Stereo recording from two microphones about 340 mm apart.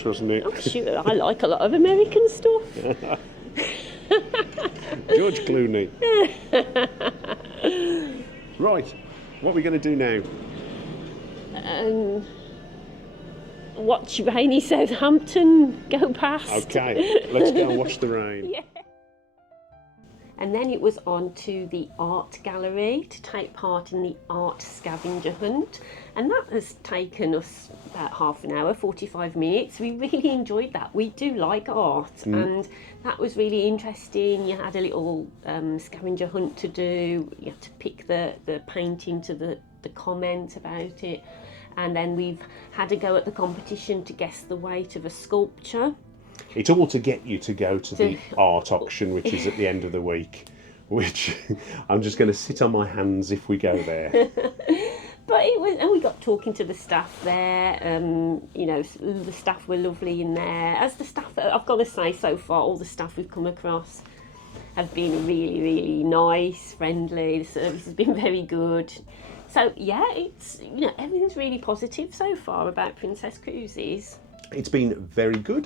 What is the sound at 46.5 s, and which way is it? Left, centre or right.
Speech, right.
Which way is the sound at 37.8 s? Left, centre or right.
Left.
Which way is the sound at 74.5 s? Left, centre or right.
Right.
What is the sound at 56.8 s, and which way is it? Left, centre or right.
A woman's voice, left.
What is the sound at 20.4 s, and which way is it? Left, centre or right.
Speech, left.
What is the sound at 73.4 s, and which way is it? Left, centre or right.
A woman's voice, left.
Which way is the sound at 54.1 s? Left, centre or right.
Left.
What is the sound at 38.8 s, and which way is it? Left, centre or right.
A woman's voice, left.